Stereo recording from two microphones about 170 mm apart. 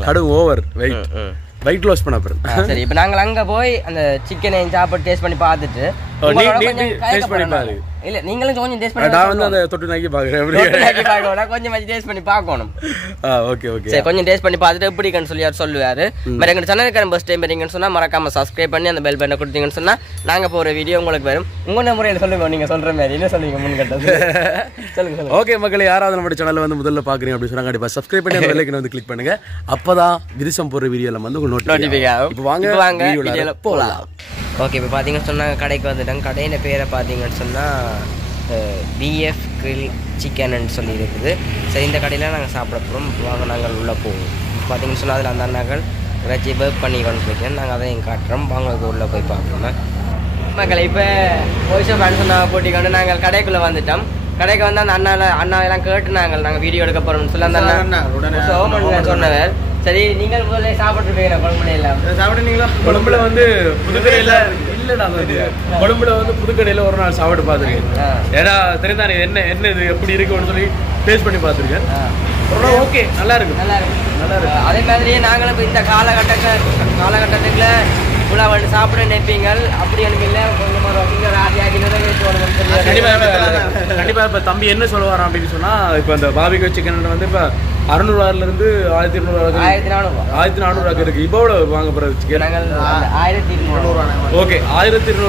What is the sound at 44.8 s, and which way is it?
Speech, centre (ahead or behind).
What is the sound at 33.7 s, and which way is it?
Speech, 20° right (ahead or behind).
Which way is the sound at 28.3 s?
5° right (ahead or behind).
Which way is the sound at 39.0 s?
Centre (ahead or behind).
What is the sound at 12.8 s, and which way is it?
Speech, 15° left (ahead or behind).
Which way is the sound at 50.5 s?
10° right (ahead or behind).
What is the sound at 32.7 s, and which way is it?
Speech, 5° right (ahead or behind).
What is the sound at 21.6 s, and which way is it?
Speech, 5° left (ahead or behind).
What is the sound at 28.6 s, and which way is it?
Speech, 20° left (ahead or behind).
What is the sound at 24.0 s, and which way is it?
Speech, 20° left (ahead or behind).